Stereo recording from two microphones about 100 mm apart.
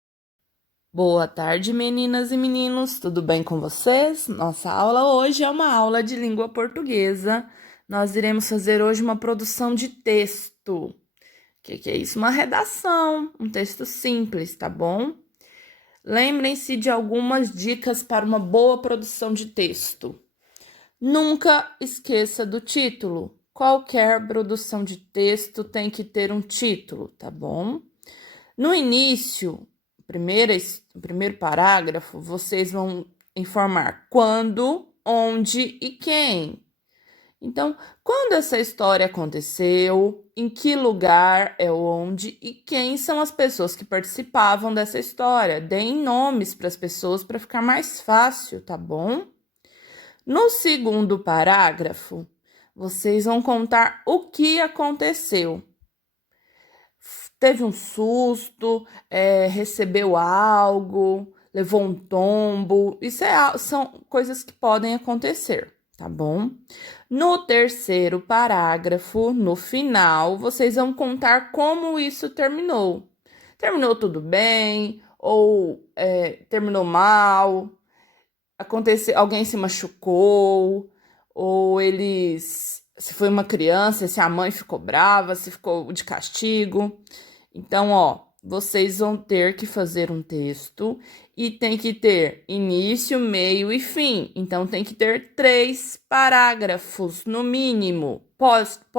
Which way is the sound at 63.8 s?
30° left (ahead or behind).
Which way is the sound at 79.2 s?
40° left (ahead or behind).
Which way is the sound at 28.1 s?
45° left (ahead or behind).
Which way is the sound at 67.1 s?
30° left (ahead or behind).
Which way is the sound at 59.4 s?
35° left (ahead or behind).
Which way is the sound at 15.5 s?
30° left (ahead or behind).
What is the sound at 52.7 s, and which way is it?
Speech, 40° left (ahead or behind).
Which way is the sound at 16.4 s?
30° left (ahead or behind).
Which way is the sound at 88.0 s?
45° left (ahead or behind).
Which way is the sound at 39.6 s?
45° left (ahead or behind).